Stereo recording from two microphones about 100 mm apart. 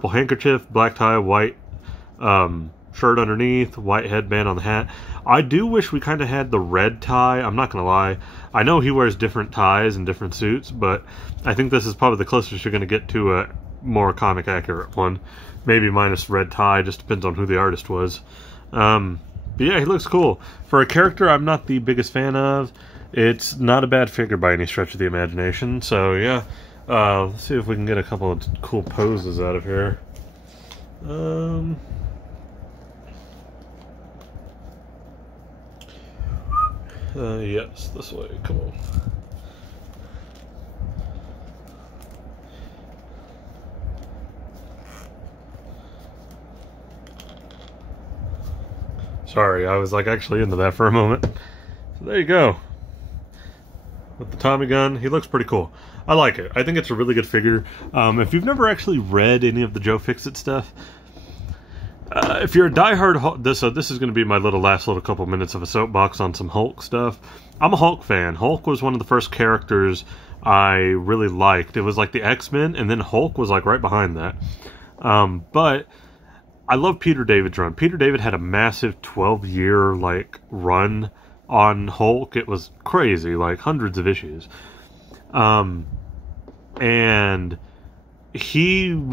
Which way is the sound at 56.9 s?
20° left (ahead or behind).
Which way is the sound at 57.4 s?
80° left.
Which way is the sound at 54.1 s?
5° left (ahead or behind).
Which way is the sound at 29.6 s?
15° left (ahead or behind).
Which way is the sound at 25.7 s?
Centre (ahead or behind).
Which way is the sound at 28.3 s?
15° left (ahead or behind).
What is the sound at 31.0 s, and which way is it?
Speech, centre (ahead or behind).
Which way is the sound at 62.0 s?
Centre (ahead or behind).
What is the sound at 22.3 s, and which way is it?
Speech, 10° right (ahead or behind).